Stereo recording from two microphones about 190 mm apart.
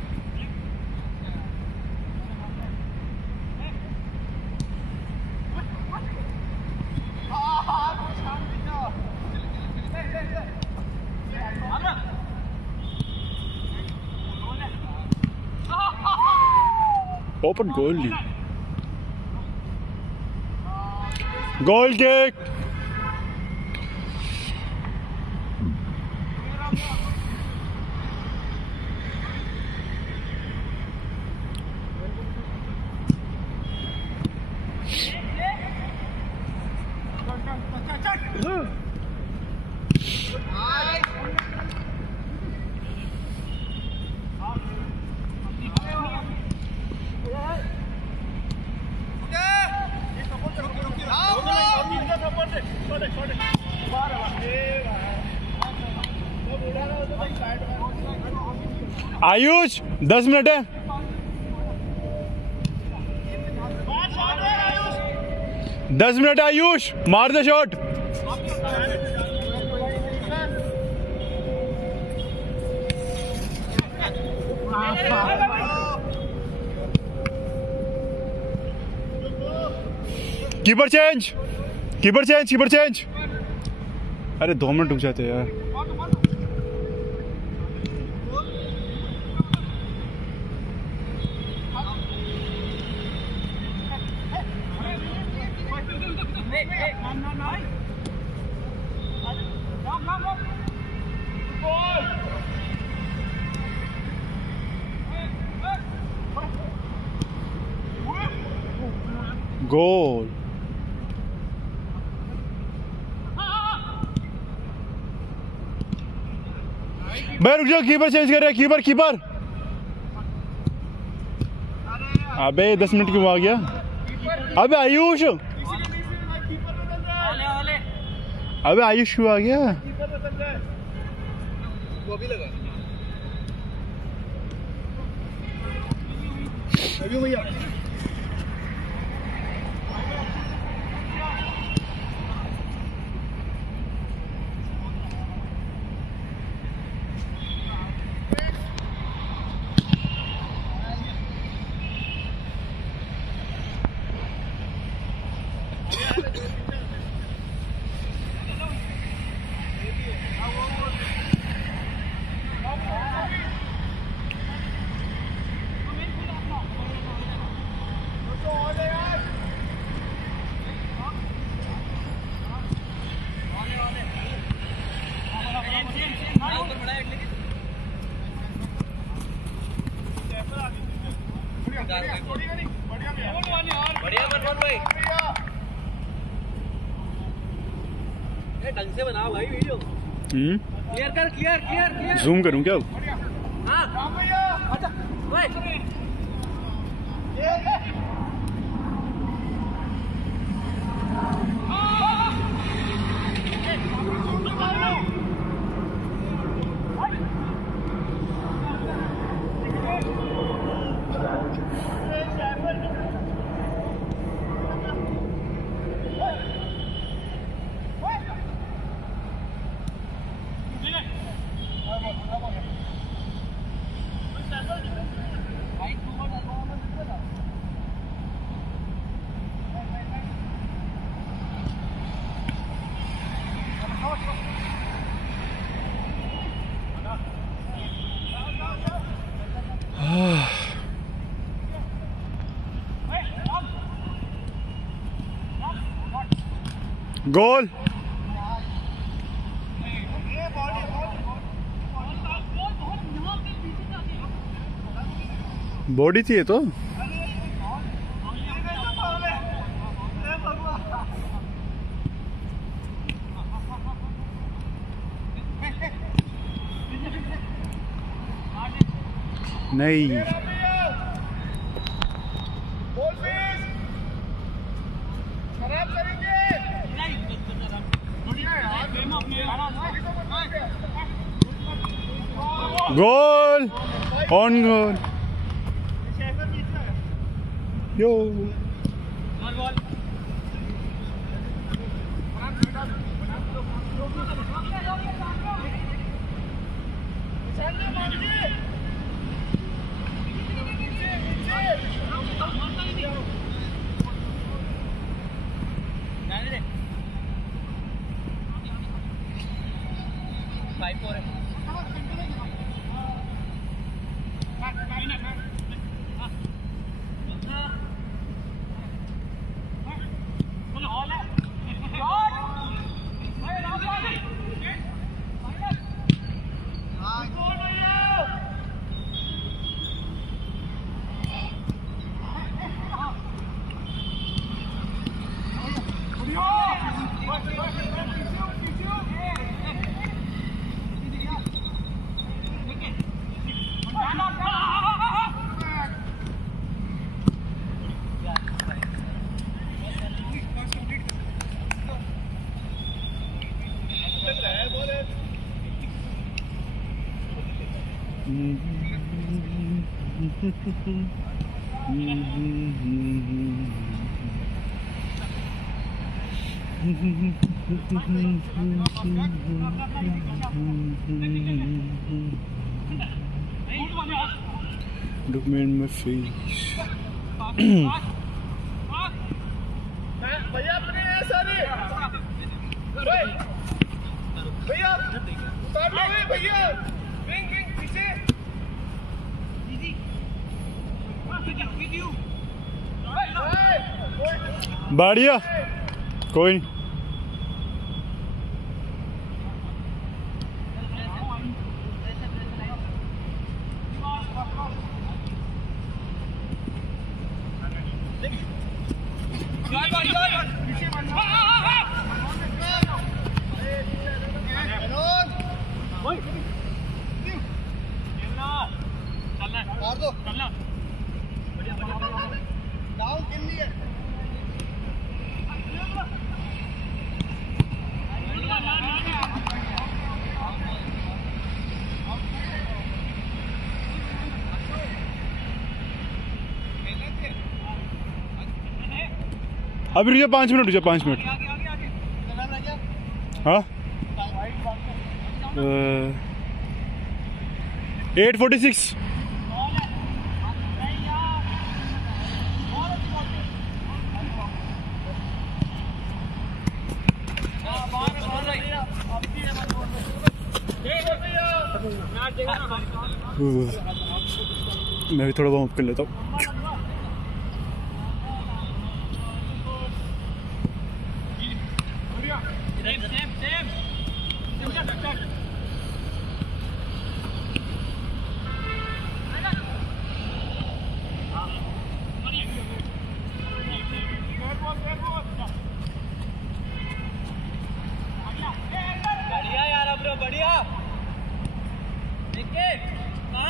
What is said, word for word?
Open goal. Goal kick. Ayush दस minute है। दस मिनट आयुष, मार they shot. Keeper change, keeper change, keeper change. अरे दो मिनट रुक जाते यार। गोल। भाई रुक जाओ, कीपर चेंज कर रहे हैं। कीपर कीपर अबे दस मिनट क्यों आ गया? अबे आयुष, अबे आयुष क्यों आ गया? वो भी लगा अभी भैया। ढंग से बना भाई वीडियो। हम्म क्लियर कर, क्लियर क्लियर क्लियर। जूम करूं क्या? हां राम भैया आजा भाई। गोल। बॉडी थी ये तो। नहीं गोल on goal yo Look me in my face. भैया अपने ऐसा नहीं भैया उतार लो भैया विंग विंग पीछे बढ़िया कोई नहीं अभी रुझे पाँच मिनट रुझे पाँच मिनट हाँ एट फोर्टी सिक्स मैं भी थोड़ा वार्म अप कर लेता हूँ। बढ़िया यार, अब बढ़िया।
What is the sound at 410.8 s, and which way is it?
Music, 55° left (ahead or behind).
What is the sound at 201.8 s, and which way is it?
Music, 65° left (ahead or behind).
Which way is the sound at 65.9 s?
25° left (ahead or behind).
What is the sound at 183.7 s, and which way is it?
Run, 55° left (ahead or behind).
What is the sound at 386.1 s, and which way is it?
Speech, 55° right (ahead or behind).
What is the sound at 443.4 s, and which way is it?
Speech, 30° left (ahead or behind).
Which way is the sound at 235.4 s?
70° left (ahead or behind).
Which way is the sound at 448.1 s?
30° left (ahead or behind).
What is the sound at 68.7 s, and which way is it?
Music, 40° left (ahead or behind).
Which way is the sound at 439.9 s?
30° left (ahead or behind).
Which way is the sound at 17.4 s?
30° left (ahead or behind).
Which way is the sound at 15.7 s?
5° left (ahead or behind).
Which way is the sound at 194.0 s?
15° right (ahead or behind).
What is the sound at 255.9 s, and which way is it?
Speech, 20° left (ahead or behind).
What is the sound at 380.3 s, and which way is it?
Vehicle, 55° right (ahead or behind).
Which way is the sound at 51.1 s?
60° left (ahead or behind).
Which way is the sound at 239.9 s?
25° left (ahead or behind).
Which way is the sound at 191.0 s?
65° left (ahead or behind).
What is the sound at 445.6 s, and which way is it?
A man's voice, 20° left (ahead or behind).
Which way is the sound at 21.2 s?
35° left (ahead or behind).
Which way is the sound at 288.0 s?
15° left (ahead or behind).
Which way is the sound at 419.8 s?
55° left (ahead or behind).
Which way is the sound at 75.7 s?
45° left (ahead or behind).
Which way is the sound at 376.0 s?
30° left (ahead or behind).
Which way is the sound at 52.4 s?
70° left (ahead or behind).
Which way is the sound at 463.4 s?
20° left (ahead or behind).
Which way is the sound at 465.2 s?
15° left (ahead or behind).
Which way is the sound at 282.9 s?
25° left (ahead or behind).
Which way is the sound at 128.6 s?
20° left (ahead or behind).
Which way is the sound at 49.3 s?
65° left (ahead or behind).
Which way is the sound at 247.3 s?
20° left (ahead or behind).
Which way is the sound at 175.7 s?
60° left (ahead or behind).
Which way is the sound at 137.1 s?
40° left (ahead or behind).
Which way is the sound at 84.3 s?
20° left (ahead or behind).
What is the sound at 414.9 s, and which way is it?
Vehicle, 40° left (ahead or behind).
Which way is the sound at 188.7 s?
60° left (ahead or behind).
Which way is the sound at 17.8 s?
25° left (ahead or behind).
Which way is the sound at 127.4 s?
5° right (ahead or behind).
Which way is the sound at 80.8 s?
10° left (ahead or behind).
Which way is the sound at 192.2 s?
25° left (ahead or behind).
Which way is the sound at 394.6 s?
25° left (ahead or behind).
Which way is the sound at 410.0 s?
40° left (ahead or behind).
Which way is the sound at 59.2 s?
30° left (ahead or behind).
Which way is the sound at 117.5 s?
25° left (ahead or behind).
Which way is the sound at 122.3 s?
30° left (ahead or behind).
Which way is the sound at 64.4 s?
40° left (ahead or behind).